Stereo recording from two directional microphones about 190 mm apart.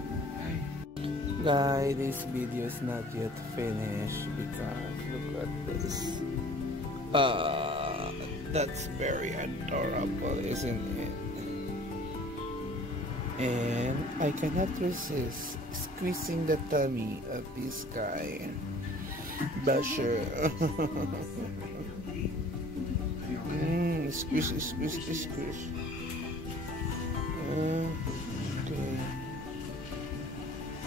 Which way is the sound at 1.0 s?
25° right (ahead or behind).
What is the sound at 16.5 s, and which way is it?
Speech, 45° right (ahead or behind).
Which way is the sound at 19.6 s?
50° right (ahead or behind).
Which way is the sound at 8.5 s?
40° right (ahead or behind).